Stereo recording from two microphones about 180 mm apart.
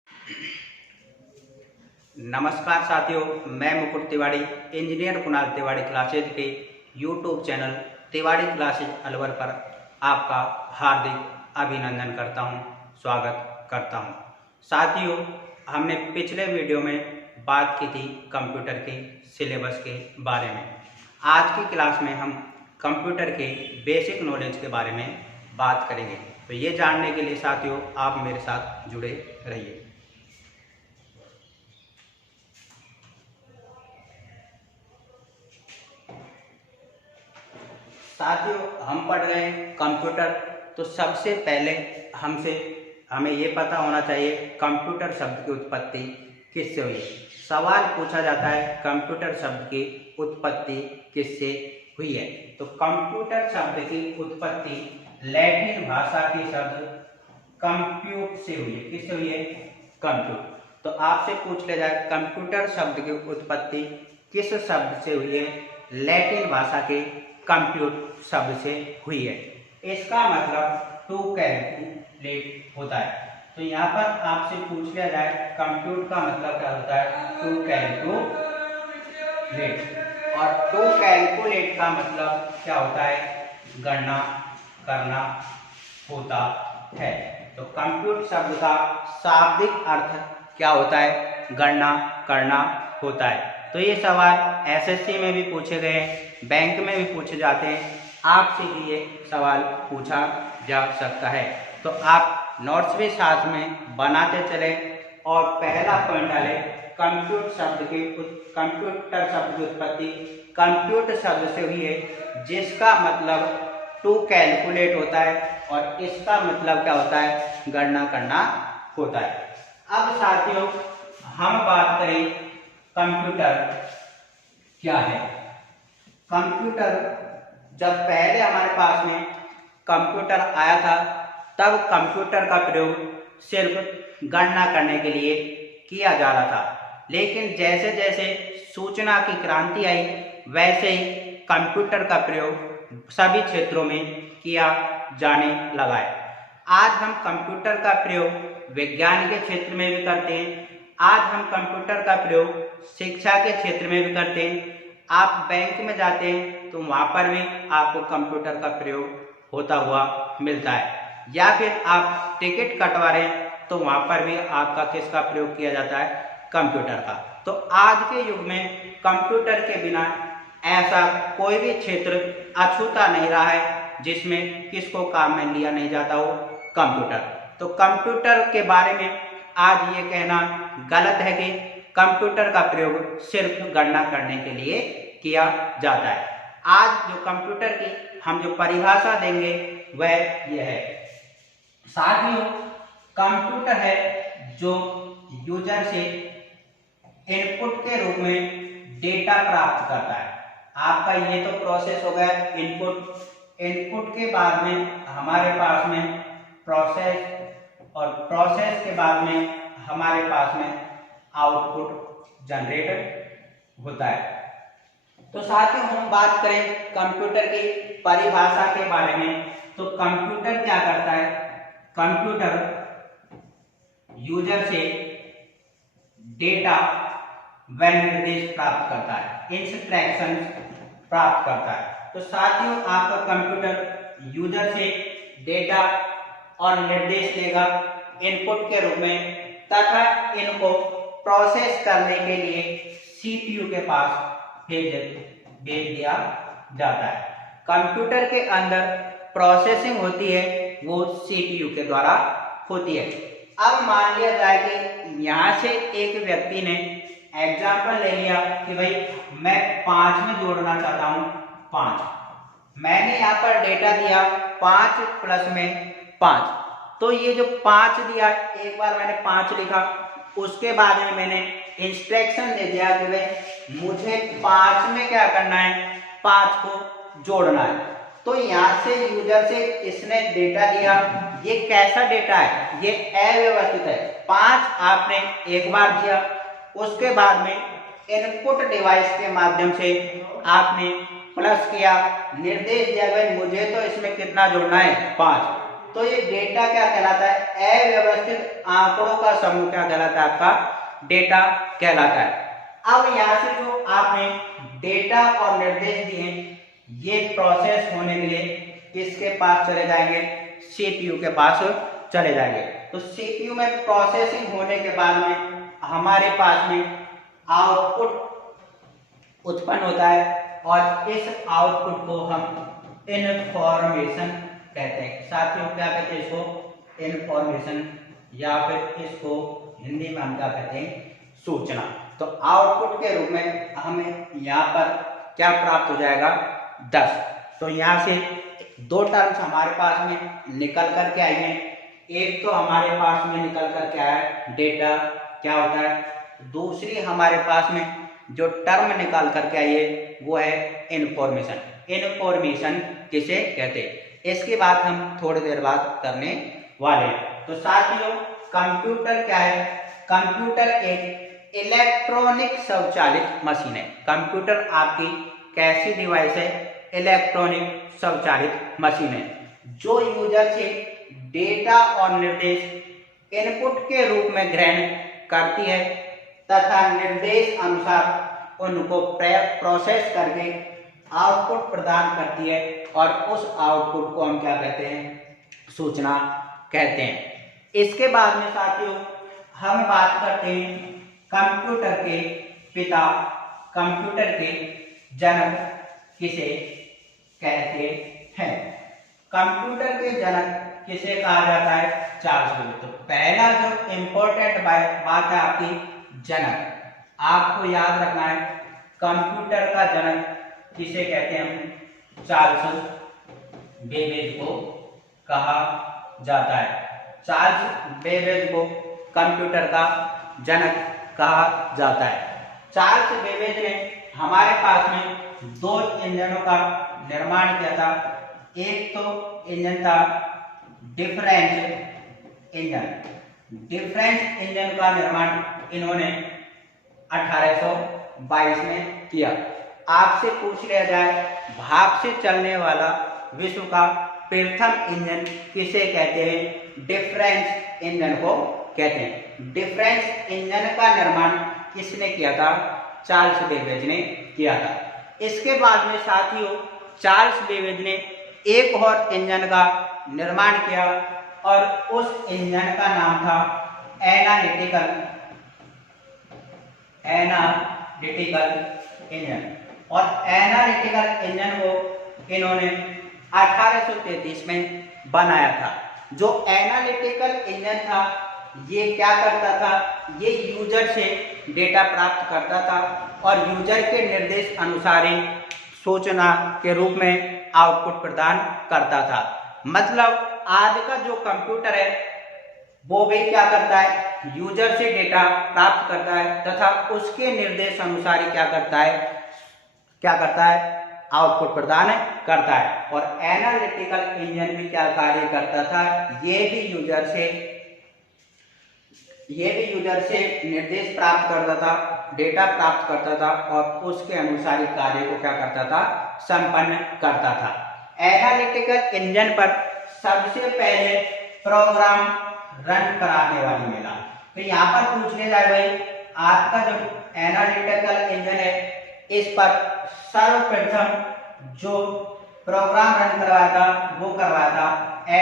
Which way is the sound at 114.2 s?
5° left (ahead or behind).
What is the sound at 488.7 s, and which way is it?
A man's voice, 5° left (ahead or behind).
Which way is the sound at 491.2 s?
5° right (ahead or behind).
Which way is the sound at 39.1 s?
25° left (ahead or behind).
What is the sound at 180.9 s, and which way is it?
A man's voice, centre (ahead or behind).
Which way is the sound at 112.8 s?
5° left (ahead or behind).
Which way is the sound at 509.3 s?
20° right (ahead or behind).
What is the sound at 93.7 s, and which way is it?
A man's voice, 5° right (ahead or behind).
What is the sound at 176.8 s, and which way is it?
A man's voice, centre (ahead or behind).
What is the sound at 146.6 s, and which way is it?
A man's voice, centre (ahead or behind).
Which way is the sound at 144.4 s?
5° right (ahead or behind).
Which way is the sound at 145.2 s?
5° right (ahead or behind).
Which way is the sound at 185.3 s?
5° right (ahead or behind).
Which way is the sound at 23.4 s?
Centre (ahead or behind).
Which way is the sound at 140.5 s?
5° right (ahead or behind).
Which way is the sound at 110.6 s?
10° left (ahead or behind).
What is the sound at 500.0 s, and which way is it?
Mantra, 15° left (ahead or behind).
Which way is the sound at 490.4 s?
10° right (ahead or behind).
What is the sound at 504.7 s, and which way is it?
Mantra, 15° left (ahead or behind).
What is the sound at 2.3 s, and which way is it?
A man's voice, centre (ahead or behind).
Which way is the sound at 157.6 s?
5° right (ahead or behind).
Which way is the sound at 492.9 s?
10° right (ahead or behind).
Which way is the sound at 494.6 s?
15° right (ahead or behind).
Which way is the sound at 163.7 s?
5° right (ahead or behind).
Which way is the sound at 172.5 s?
5° right (ahead or behind).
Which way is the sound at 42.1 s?
10° right (ahead or behind).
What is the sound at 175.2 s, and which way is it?
Speech, 5° right (ahead or behind).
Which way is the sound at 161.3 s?
5° right (ahead or behind).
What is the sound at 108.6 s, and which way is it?
A man's voice, 10° left (ahead or behind).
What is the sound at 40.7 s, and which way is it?
A man's voice, centre (ahead or behind).